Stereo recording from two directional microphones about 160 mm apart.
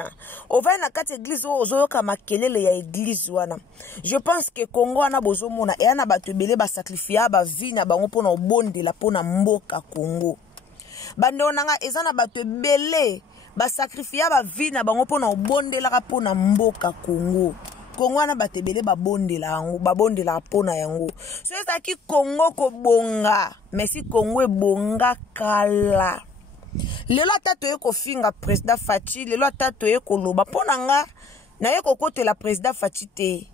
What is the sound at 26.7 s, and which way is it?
Speech, 30° left (ahead or behind).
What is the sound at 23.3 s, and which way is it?
Speech, 20° left (ahead or behind).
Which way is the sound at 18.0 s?
25° left (ahead or behind).